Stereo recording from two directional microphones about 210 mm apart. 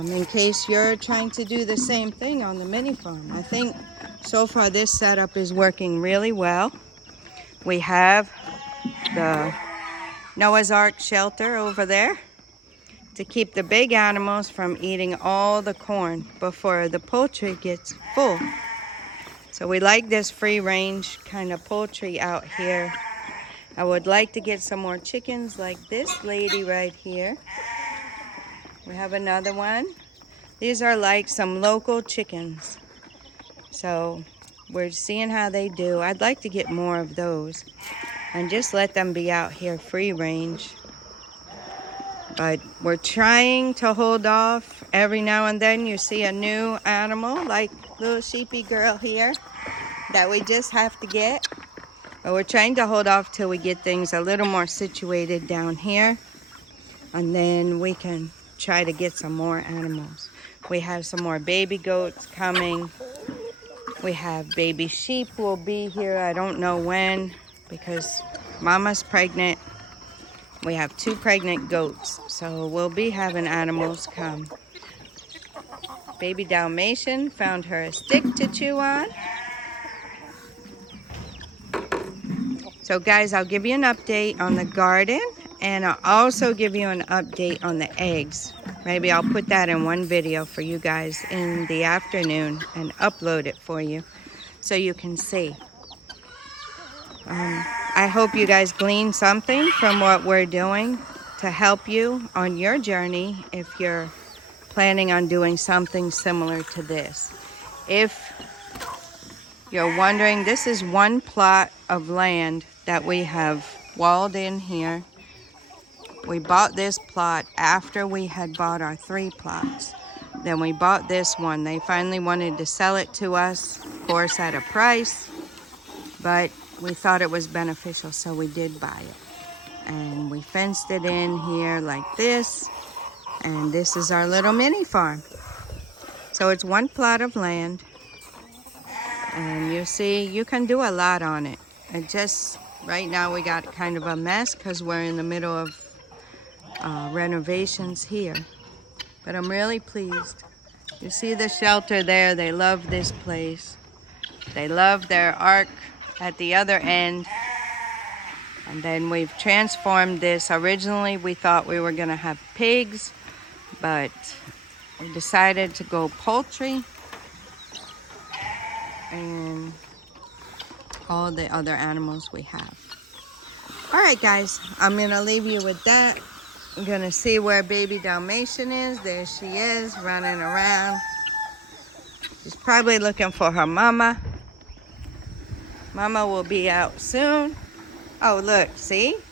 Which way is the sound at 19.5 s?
Centre (ahead or behind).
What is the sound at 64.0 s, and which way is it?
Speech, centre (ahead or behind).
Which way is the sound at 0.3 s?
15° right (ahead or behind).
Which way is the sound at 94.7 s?
5° right (ahead or behind).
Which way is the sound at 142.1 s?
5° right (ahead or behind).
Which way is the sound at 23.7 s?
10° right (ahead or behind).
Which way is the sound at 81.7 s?
Centre (ahead or behind).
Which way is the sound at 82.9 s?
Centre (ahead or behind).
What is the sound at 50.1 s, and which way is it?
Speech, 15° right (ahead or behind).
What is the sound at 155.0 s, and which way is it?
Speech, centre (ahead or behind).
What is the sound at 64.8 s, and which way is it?
Speech, 10° left (ahead or behind).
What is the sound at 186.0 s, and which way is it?
Speech, 5° right (ahead or behind).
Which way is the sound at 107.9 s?
5° right (ahead or behind).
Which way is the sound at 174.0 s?
15° right (ahead or behind).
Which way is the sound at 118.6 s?
10° right (ahead or behind).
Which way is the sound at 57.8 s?
10° right (ahead or behind).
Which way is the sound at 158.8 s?
Centre (ahead or behind).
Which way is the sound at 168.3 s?
40° right (ahead or behind).